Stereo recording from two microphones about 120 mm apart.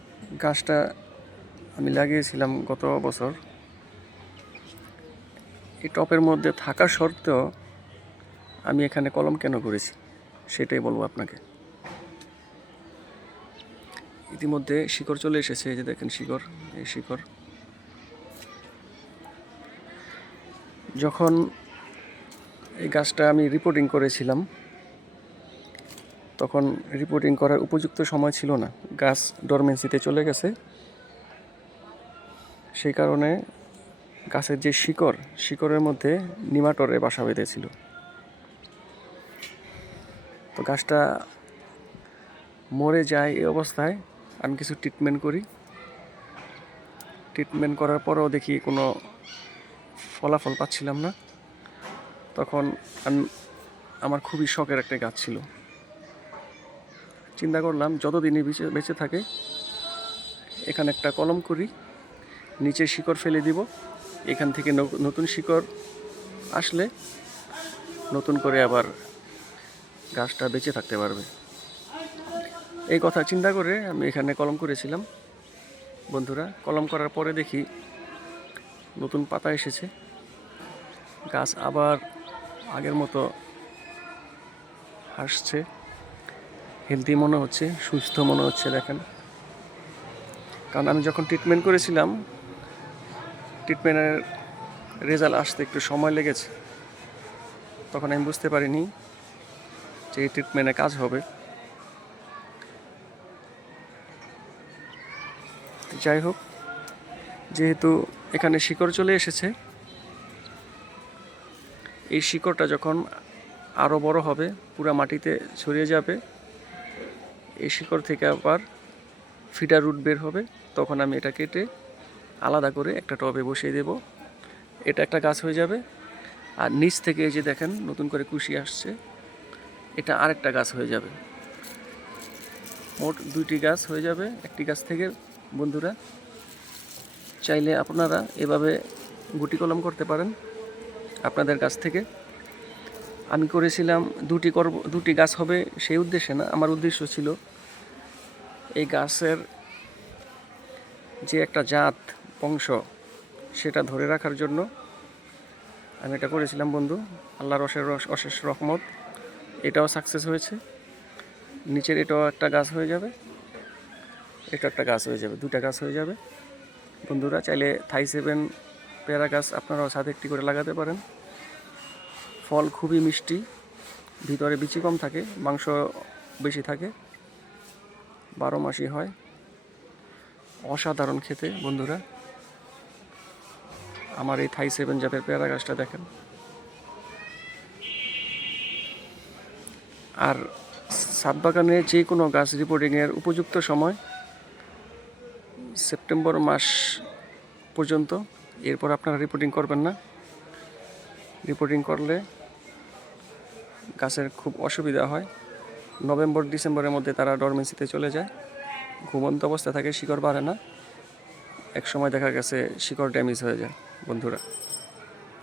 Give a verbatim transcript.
গাছটা আমি লাগিয়েছিলাম গত বছর। এই টপের মধ্যে থাকা সত্ত্বেও আমি এখানে কলম কেন করেছি সেটাই বলবো আপনাকে। ইতিমধ্যে শিকড় চলে এসেছে, এই যে দেখেন শিকড়, এই শিকড়। যখন এই গাছটা আমি রিপোর্টিং করেছিলাম তখন রিপোর্টিং করার উপযুক্ত সময় ছিল না, গাছ ডরমেন্সিতে চলে গেছে। সেই কারণে গাছের যে শিকড়, শিকড়ের মধ্যে নিমাটোরে বাসা বেঁধেছিল। তো গাছটা মরে যায় এই অবস্থায় আমি কিছু ট্রিটমেন্ট করি। ট্রিটমেন্ট করার পরেও দেখি কোনো ফলাফল পাচ্ছিলাম না। তখন আমি আমার খুবই শখের একটা গাছ ছিল, চিন্তা করলাম যতদিনই বেঁচে বেঁচে থাকে এখানে একটা কলম করি, নিচে শিকড় ফেলে দিব, এখান থেকে নতুন শিকড় আসলে নতুন করে আবার গাছটা বেঁচে থাকতে পারবে। এই কথা চিন্তা করে আমি এখানে কলম করেছিলাম। বন্ধুরা, কলম করার পরে দেখি নতুন পাতা এসেছে, গাছ আবার আগের মতো হাসছে, হেলদি মনে হচ্ছে, সুস্থ মনে হচ্ছে। দেখেন, কারণ আমি যখন ট্রিটমেন্ট করেছিলাম ট্রিটমেন্টের রেজাল্ট আসতে একটু সময় লেগেছে। তখন আমি বুঝতে পারিনি যে এই ট্রিটমেন্টে কাজ হবে। যাই হোক, যেহেতু এখানে শিকড় চলে এসেছে, এই শিকড়টা যখন আরও বড় হবে, পুরা মাটিতে ছড়িয়ে যাবে, এই শিকড় থেকে আবার ফিডার রুট বের হবে, তখন আমি এটা কেটে আলাদা করে একটা টবে বসিয়ে দেব। এটা একটা গাছ হয়ে যাবে। আর নিচ থেকে এই যে দেখেন নতুন করে কুশি আসছে, এটা আরেকটা গাছ হয়ে যাবে। মোট দুইটি গাছ হয়ে যাবে একটি গাছ থেকে। বন্ধুরা, চাইলে আপনারা এভাবে গুটি কলম করতে পারেন আপনাদের গাছ থেকে। আমি করেছিলাম দুটি করব, দুটি গাছ হবে সেই উদ্দেশ্যে না। আমার উদ্দেশ্য ছিল এই গাছের যে একটা জাত বংশ সেটা ধরে রাখার জন্য আমি এটা করেছিলাম। বন্ধু, আল্লাহর অশেষ অশেষ রহমত, এটাও সাকসেস হয়েছে। নিচের এটাও একটা গাছ হয়ে যাবে, এটা একটা গাছ হয়ে যাবে, দুটা গাছ হয়ে যাবে। বন্ধুরা, চাইলে থাই সেভেন পেয়ারা গাছ আপনারাও সাথে একটি করে লাগাতে পারেন। ফল খুবই মিষ্টি, ভিতরে বিচি কম থাকে, মাংস বেশি থাকে, বারো মাসই হয়, অসাধারণ খেতে। বন্ধুরা, আমার এই থাই সেভেন জাতের পেয়ারা গাছটা দেখেন। আর ছাদ বাগানে যে কোনো গাছ রিপোর্টিংয়ের উপযুক্ত সময় সেপ্টেম্বর মাস পর্যন্ত, এরপর আপনারা রিপোর্টিং করবেন না। রিপোর্টিং করলে গাছের খুব অসুবিধা হয়। নভেম্বর ডিসেম্বরের মধ্যে তারা ডরমেন্সিতে চলে যায়, ঘুমন্ত অবস্থায় থাকে, শিকড় বাড়ে না। এক সময় দেখা গেছে শিকড় ড্যামেজ হয়ে যায়। বন্ধুরা,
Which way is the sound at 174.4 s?
15° left (ahead or behind).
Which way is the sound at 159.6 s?
15° left (ahead or behind).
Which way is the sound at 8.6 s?
10° left (ahead or behind).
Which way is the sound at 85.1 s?
15° right (ahead or behind).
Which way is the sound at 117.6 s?
10° right (ahead or behind).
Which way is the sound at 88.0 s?
5° right (ahead or behind).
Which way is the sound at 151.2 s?
15° left (ahead or behind).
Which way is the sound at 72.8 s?
10° left (ahead or behind).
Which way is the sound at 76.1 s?
10° left (ahead or behind).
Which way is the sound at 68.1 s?
Centre (ahead or behind).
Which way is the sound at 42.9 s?
15° left (ahead or behind).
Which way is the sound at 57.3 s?
10° left (ahead or behind).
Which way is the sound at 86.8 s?
20° right (ahead or behind).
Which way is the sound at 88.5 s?
20° left (ahead or behind).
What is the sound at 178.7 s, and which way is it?
Speech, 20° left (ahead or behind).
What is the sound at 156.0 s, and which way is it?
Speech, 10° left (ahead or behind).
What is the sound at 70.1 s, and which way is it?
Speech, 5° left (ahead or behind).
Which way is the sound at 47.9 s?
10° right (ahead or behind).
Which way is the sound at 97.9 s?
5° right (ahead or behind).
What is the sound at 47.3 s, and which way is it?
Speech, centre (ahead or behind).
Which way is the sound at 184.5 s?
5° left (ahead or behind).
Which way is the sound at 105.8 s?
10° left (ahead or behind).